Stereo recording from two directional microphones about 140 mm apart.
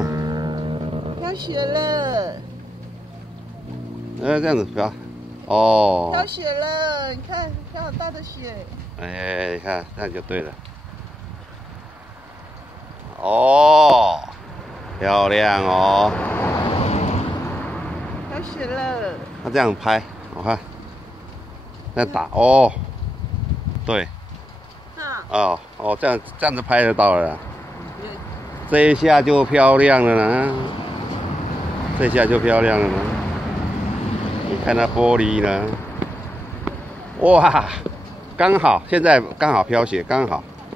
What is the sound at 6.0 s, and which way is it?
Speech, 35° right (ahead or behind).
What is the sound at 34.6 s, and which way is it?
Speech, 5° right (ahead or behind).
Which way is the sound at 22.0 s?
5° right (ahead or behind).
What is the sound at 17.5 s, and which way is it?
Vehicle, 10° left (ahead or behind).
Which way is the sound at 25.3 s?
5° right (ahead or behind).